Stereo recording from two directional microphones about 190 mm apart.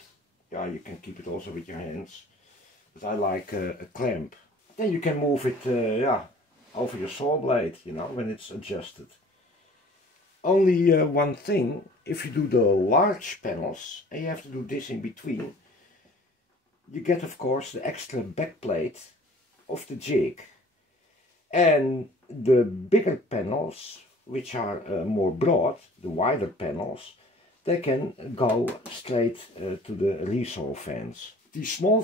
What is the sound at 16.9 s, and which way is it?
Speech, 40° left (ahead or behind).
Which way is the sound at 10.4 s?
50° left (ahead or behind).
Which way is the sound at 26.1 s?
30° left (ahead or behind).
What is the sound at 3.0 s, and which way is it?
Speech, 45° left (ahead or behind).